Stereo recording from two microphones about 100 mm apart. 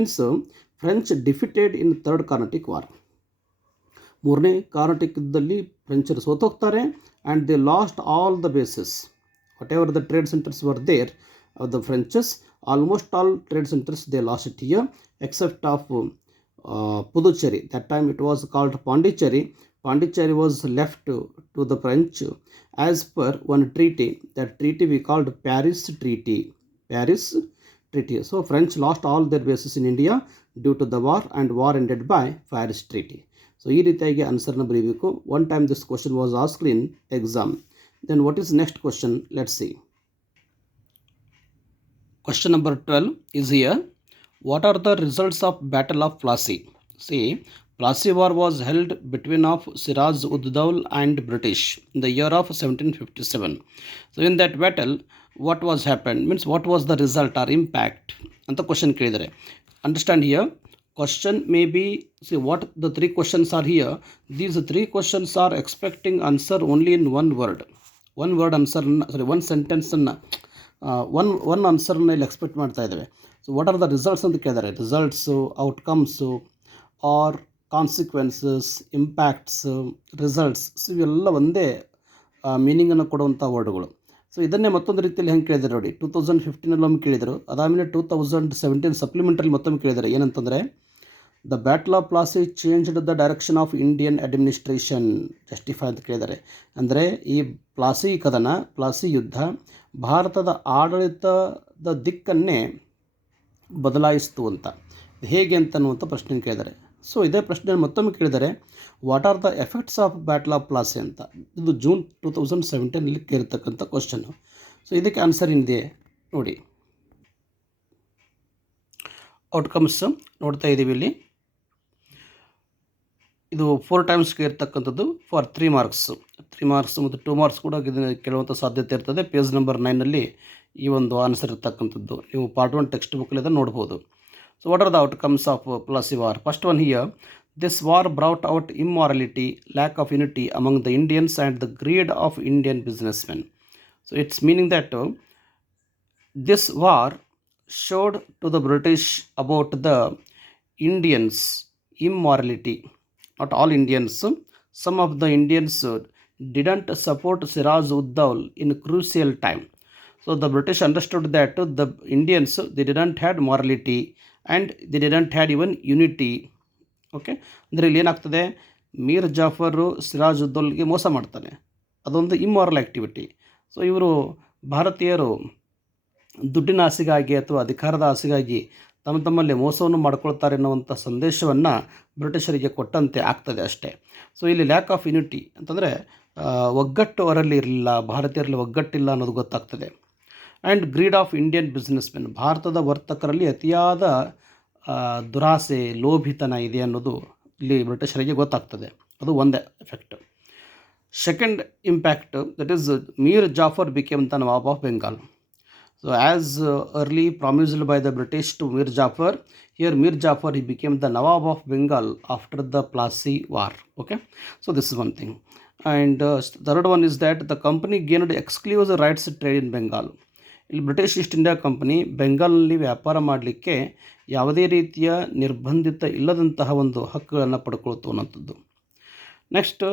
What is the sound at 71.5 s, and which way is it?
Speech, 30° right (ahead or behind).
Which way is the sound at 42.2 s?
35° right (ahead or behind).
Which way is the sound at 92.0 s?
25° right (ahead or behind).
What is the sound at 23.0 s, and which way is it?
Speech, 40° right (ahead or behind).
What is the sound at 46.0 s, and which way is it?
Speech, 40° right (ahead or behind).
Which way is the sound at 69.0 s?
35° right (ahead or behind).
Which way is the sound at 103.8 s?
30° right (ahead or behind).